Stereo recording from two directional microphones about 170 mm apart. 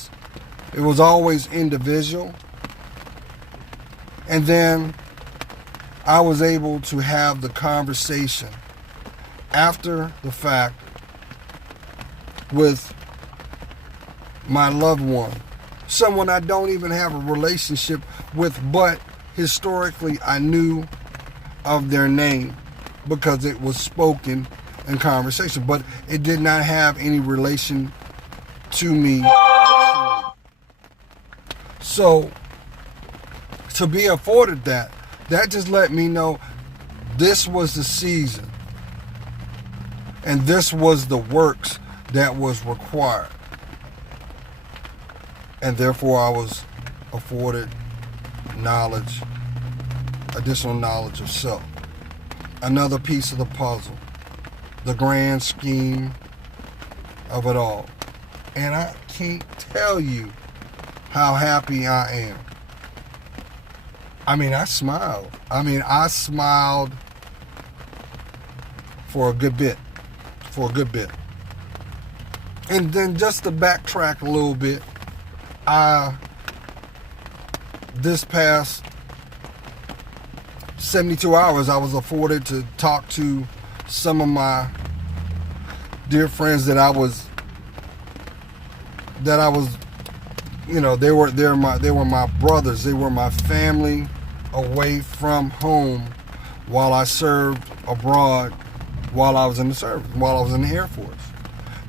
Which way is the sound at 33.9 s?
20° right (ahead or behind).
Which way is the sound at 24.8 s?
20° right (ahead or behind).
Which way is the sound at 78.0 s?
20° right (ahead or behind).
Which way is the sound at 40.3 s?
25° right (ahead or behind).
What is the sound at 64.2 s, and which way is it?
Speech, 30° right (ahead or behind).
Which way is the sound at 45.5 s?
25° right (ahead or behind).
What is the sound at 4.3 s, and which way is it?
Speech, 20° right (ahead or behind).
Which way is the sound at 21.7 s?
20° right (ahead or behind).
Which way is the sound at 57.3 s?
20° right (ahead or behind).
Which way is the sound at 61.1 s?
25° right (ahead or behind).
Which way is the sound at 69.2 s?
25° right (ahead or behind).